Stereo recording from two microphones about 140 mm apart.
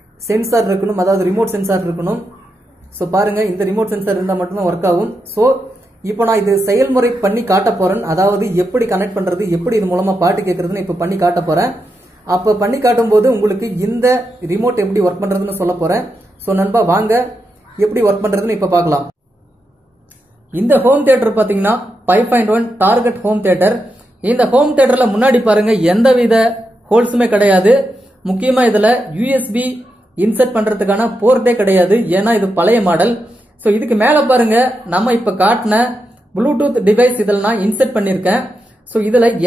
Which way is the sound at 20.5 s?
15° right (ahead or behind).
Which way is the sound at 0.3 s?
20° right (ahead or behind).